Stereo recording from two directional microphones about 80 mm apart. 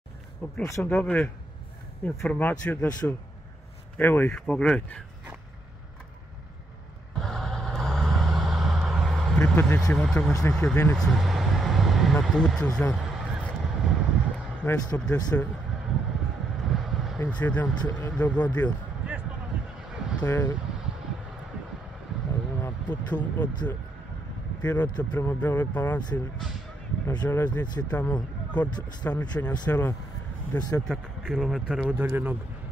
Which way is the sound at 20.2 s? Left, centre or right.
Left.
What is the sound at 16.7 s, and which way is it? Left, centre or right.
Vehicle, centre.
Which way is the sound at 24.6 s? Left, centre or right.
Centre.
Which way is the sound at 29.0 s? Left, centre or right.
Centre.